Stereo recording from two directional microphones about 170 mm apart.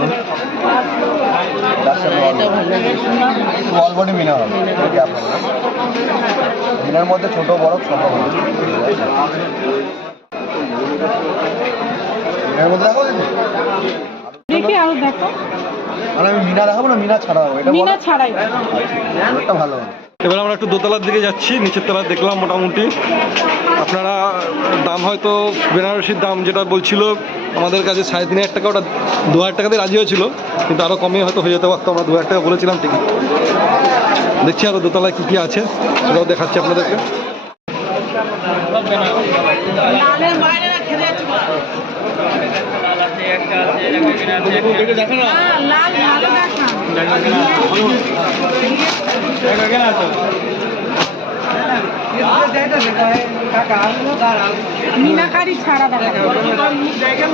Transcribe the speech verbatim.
All body Mina হবে, মিনার মধ্যে ছোট বড় সব মিনার মধ্যে দেখো দেখি আর দেখো। আর আমি মিনা দেখাবো না, মিনা ছাড়া হবে, এটা মিনা ছাড়াই এটা ভালো। এবার আমরা একটু দোতলার দিকে যাচ্ছি, নিচের তলা দেখলাম মোটামুটি। আপনারা দাম হয়তো বেনারসির দাম যেটা বলছিল আমাদের কাছে সাড়ে তিন হাজার টাকা, ওটা দু হাজার টাকাতে রাজি হয়েছিল, কিন্তু আরও কমে হয়তো হয়ে যেতে পারতো। আমরা দু হাজার টাকা বলেছিলাম ঠিক। দেখছি আরও দোতলায় কী কী আছে সেটাও দেখাচ্ছি আপনাদেরকে। মিনাকারি ছাড়া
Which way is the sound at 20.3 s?
10° right (ahead or behind).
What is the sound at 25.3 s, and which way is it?
Speech, 20° right (ahead or behind).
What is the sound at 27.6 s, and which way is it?
A man's voice, 5° right (ahead or behind).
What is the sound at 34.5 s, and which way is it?
Speech, 10° left (ahead or behind).